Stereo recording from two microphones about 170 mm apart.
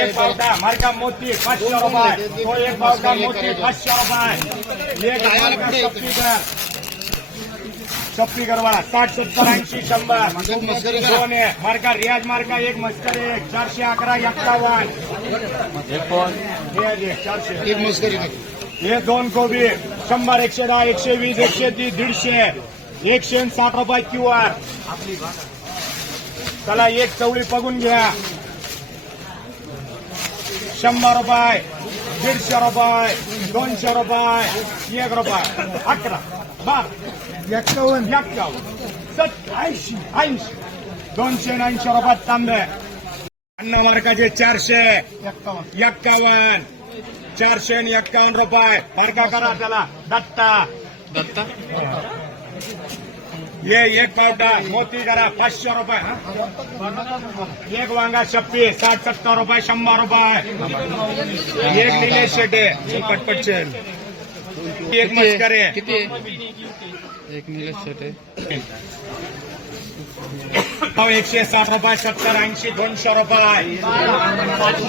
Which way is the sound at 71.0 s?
80° right.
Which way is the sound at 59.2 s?
80° right.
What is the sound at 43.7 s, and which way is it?
A man's voice, 75° right (ahead or behind).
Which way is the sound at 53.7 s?
90° right.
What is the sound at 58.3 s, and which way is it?
A man's voice, 45° right (ahead or behind).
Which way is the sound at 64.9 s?
85° right.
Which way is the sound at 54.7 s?
60° right (ahead or behind).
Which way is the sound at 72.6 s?
70° right (ahead or behind).